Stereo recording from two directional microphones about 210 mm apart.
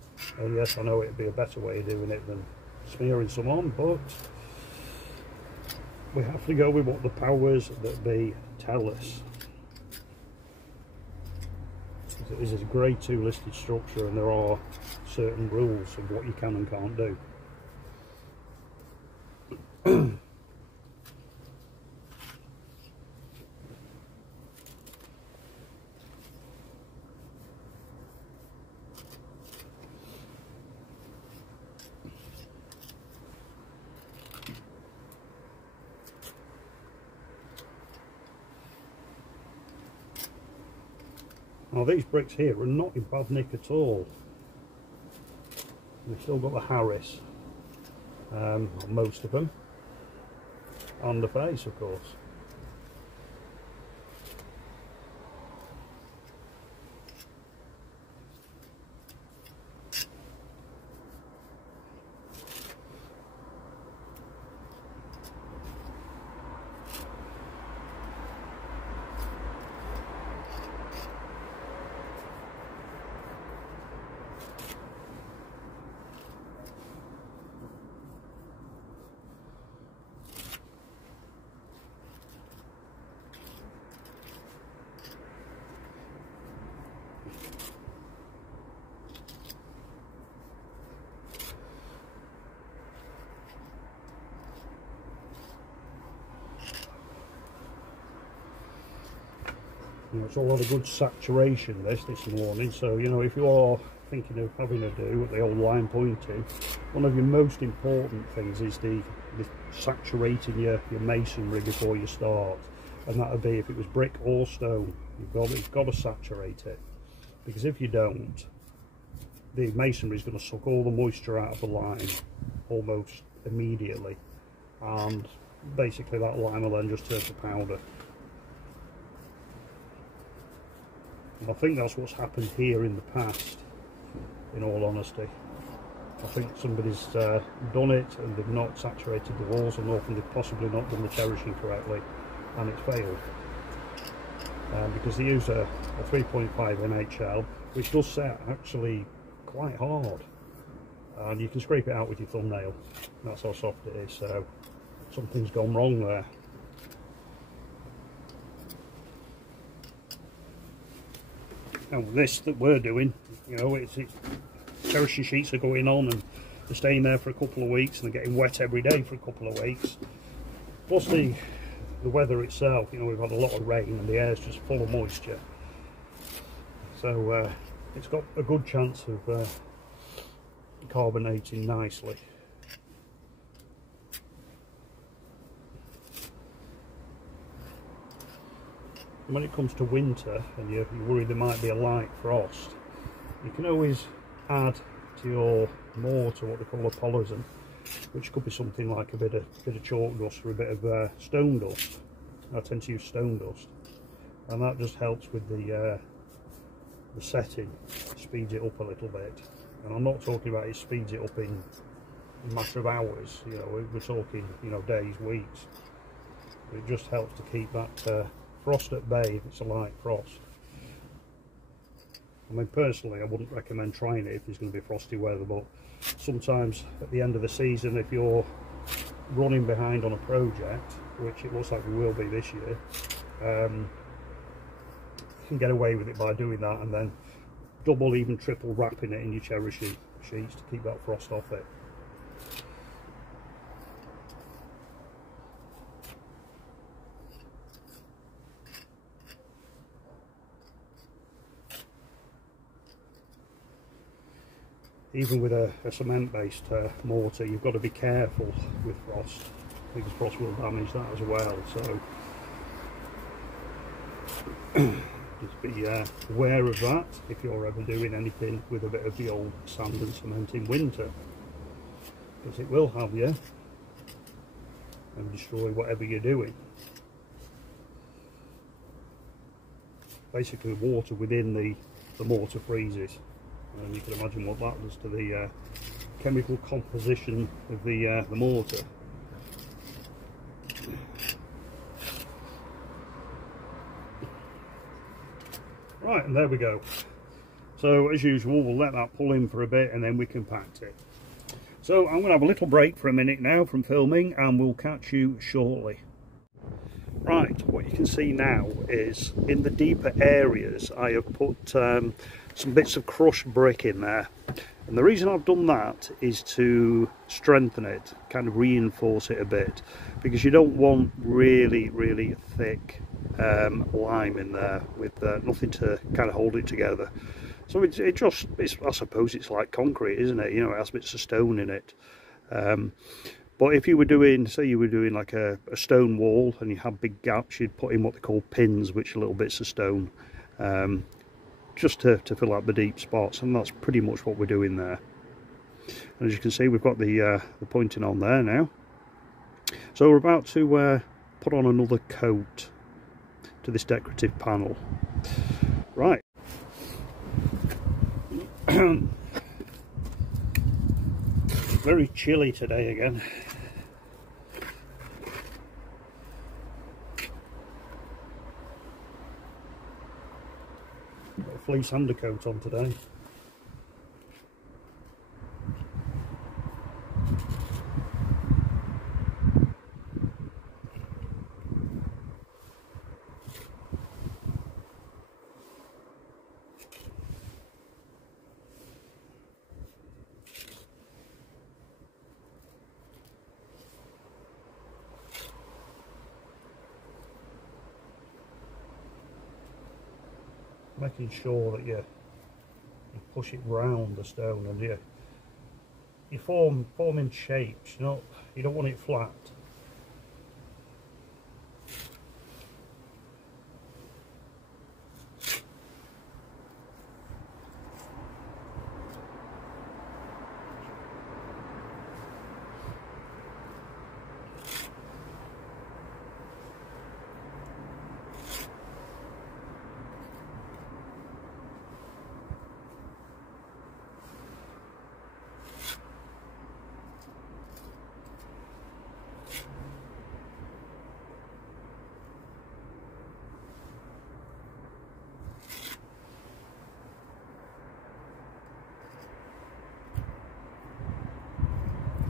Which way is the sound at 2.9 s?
35° right (ahead or behind).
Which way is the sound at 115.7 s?
35° right (ahead or behind).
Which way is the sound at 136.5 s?
30° right (ahead or behind).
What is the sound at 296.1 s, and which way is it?
Speech, 40° right (ahead or behind).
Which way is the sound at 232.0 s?
40° right (ahead or behind).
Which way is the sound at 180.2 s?
30° right (ahead or behind).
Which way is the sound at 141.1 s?
25° right (ahead or behind).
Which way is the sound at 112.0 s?
35° right (ahead or behind).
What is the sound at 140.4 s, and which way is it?
Speech, 40° right (ahead or behind).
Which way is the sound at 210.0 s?
30° right (ahead or behind).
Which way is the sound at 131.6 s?
40° right (ahead or behind).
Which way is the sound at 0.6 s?
30° right (ahead or behind).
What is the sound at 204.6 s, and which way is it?
Speech, 30° right (ahead or behind).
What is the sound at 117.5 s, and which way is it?
Speech, 35° right (ahead or behind).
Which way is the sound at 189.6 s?
35° right (ahead or behind).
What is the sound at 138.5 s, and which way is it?
Rub, 30° right (ahead or behind).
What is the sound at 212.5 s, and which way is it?
Speech, 25° right (ahead or behind).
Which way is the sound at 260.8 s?
35° right (ahead or behind).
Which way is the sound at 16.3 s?
40° right (ahead or behind).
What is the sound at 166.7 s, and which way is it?
Speech, 45° right (ahead or behind).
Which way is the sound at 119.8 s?
35° right (ahead or behind).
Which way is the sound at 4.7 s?
30° right (ahead or behind).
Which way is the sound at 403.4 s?
30° right (ahead or behind).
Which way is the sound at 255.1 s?
40° right (ahead or behind).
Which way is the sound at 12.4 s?
35° right (ahead or behind).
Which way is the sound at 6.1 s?
40° right (ahead or behind).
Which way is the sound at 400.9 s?
35° right (ahead or behind).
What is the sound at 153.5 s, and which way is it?
Speech, 30° right (ahead or behind).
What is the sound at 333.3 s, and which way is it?
Speech, centre (ahead or behind).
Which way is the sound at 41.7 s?
40° right (ahead or behind).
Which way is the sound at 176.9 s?
30° right (ahead or behind).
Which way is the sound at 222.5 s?
40° right (ahead or behind).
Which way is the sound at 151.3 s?
30° right (ahead or behind).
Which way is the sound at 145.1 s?
30° right (ahead or behind).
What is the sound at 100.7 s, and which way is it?
Speech, 35° right (ahead or behind).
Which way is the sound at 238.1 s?
40° right (ahead or behind).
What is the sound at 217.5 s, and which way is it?
Speech, 35° right (ahead or behind).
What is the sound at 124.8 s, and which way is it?
Speech, 30° right (ahead or behind).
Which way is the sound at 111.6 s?
25° right (ahead or behind).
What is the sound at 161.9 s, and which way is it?
Speech, 45° right (ahead or behind).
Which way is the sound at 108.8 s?
40° right (ahead or behind).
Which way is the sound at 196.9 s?
25° right (ahead or behind).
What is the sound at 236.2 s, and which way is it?
Speech, 35° right (ahead or behind).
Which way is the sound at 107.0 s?
35° right (ahead or behind).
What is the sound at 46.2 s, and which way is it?
Speech, 30° right (ahead or behind).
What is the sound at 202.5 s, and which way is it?
Speech, 30° right (ahead or behind).